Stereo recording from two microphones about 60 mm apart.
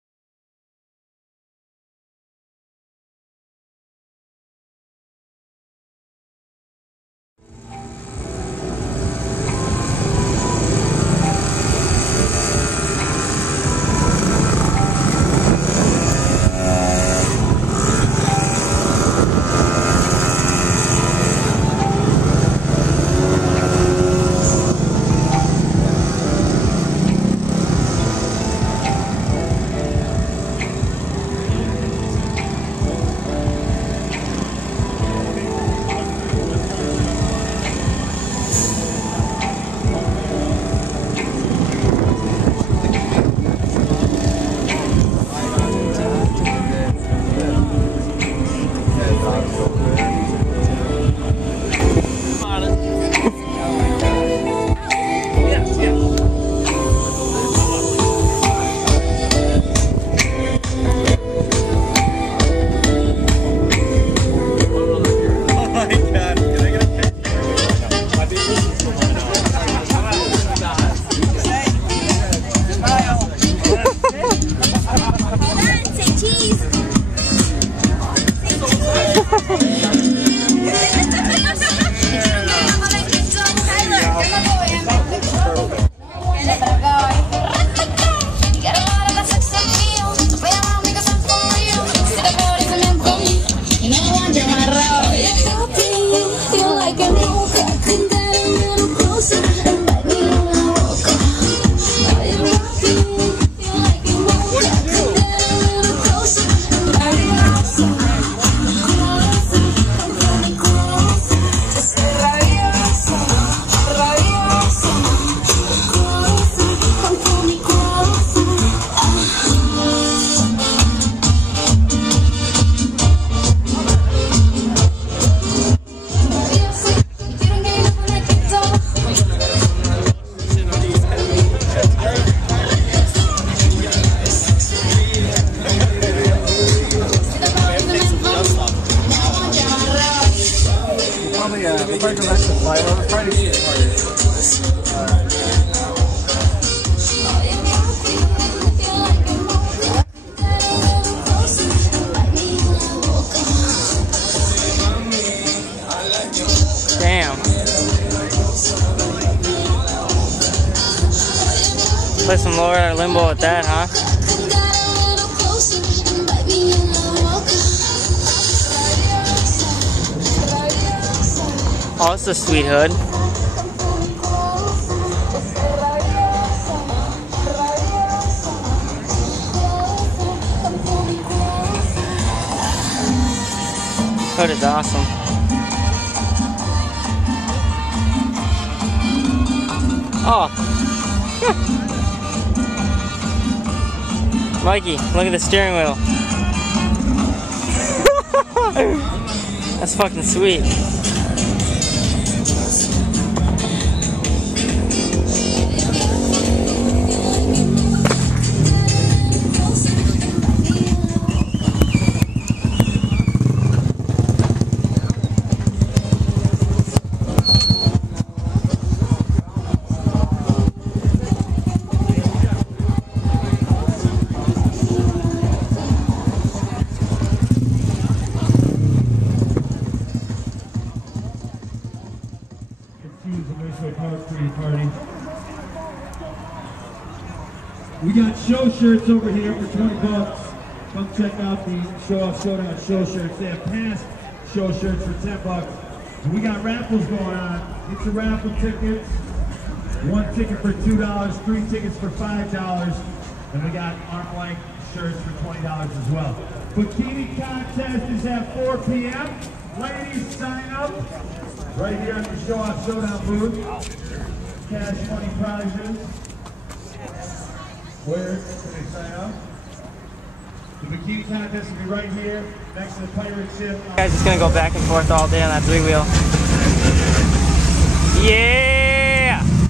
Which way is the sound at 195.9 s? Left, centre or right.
Centre.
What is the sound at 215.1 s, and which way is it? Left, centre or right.
Vehicle, right.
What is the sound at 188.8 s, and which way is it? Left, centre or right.
Music, centre.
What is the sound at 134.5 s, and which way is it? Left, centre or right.
Music, right.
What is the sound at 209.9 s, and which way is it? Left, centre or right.
Music, right.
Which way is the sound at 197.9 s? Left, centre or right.
Centre.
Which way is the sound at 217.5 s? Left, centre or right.
Centre.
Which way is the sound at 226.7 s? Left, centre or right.
Centre.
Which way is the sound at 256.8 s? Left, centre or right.
Left.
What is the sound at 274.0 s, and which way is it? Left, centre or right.
Speech, centre.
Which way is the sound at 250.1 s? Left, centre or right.
Left.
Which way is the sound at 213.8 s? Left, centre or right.
Right.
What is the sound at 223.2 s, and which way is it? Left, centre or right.
Music, left.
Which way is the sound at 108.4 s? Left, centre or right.
Left.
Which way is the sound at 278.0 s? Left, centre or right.
Right.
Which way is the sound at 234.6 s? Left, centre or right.
Left.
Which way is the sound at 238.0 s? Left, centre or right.
Left.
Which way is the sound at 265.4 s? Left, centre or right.
Left.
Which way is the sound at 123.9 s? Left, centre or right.
Right.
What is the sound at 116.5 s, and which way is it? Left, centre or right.
Music, left.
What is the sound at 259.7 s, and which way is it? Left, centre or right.
Speech, left.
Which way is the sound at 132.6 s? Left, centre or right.
Right.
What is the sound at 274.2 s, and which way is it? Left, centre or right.
Speech, right.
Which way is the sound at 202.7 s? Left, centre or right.
Centre.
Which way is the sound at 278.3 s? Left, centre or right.
Centre.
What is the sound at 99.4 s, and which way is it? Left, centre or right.
Music, left.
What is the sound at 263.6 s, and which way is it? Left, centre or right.
Speech, centre.